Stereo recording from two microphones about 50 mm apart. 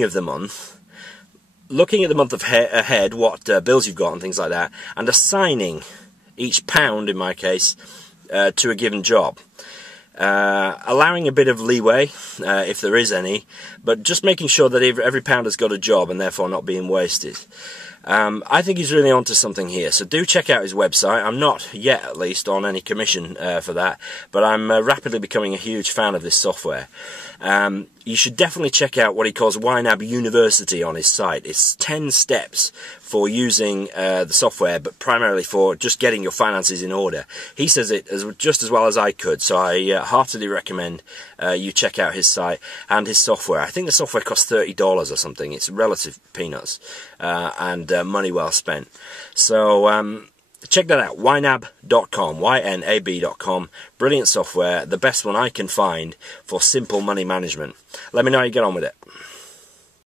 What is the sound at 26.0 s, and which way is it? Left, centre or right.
Speech, centre.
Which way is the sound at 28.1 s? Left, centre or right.
Centre.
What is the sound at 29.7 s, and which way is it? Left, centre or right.
Speech, centre.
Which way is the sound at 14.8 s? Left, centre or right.
Centre.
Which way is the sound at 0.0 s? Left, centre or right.
Centre.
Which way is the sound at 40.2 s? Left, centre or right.
Right.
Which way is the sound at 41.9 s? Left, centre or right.
Centre.